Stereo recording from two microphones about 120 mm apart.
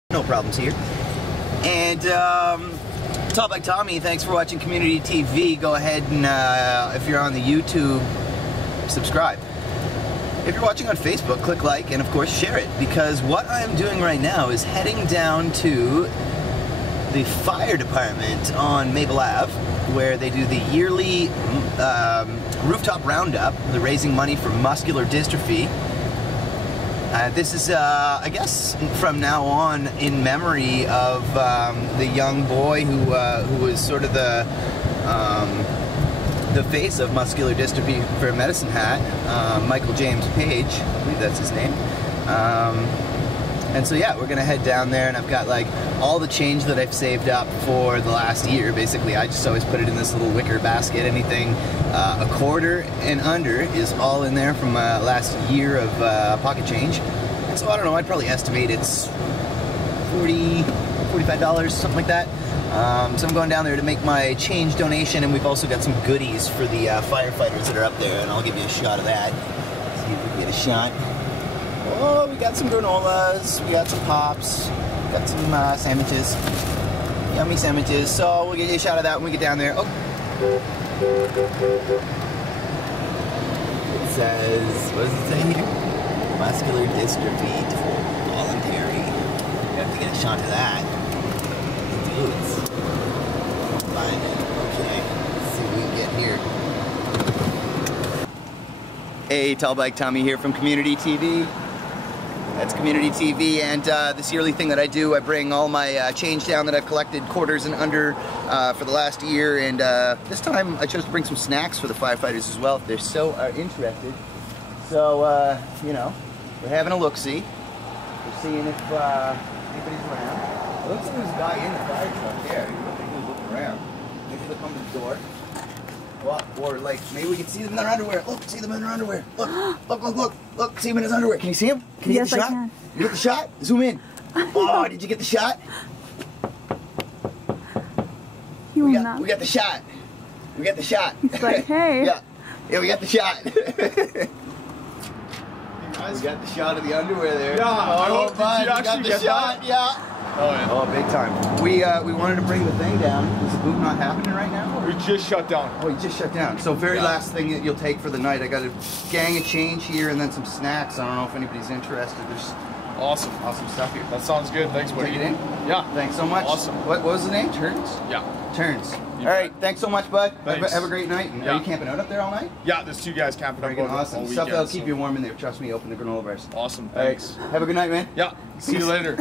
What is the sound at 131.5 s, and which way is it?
Speech, 15° left (ahead or behind).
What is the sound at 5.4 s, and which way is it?
Speech, 5° right (ahead or behind).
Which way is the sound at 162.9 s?
5° right (ahead or behind).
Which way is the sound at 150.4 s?
5° right (ahead or behind).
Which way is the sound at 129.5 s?
30° right (ahead or behind).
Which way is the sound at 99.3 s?
Centre (ahead or behind).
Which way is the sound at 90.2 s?
40° right (ahead or behind).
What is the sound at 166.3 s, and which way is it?
Speech, 5° right (ahead or behind).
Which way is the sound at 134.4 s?
20° right (ahead or behind).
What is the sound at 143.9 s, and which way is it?
Speech, 15° left (ahead or behind).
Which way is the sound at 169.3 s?
15° left (ahead or behind).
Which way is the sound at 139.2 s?
5° left (ahead or behind).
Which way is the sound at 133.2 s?
Centre (ahead or behind).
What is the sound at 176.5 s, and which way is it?
Speech, 5° right (ahead or behind).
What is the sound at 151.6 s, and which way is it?
Speech, 10° left (ahead or behind).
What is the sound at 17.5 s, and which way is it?
Speech, 5° right (ahead or behind).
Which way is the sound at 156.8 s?
5° right (ahead or behind).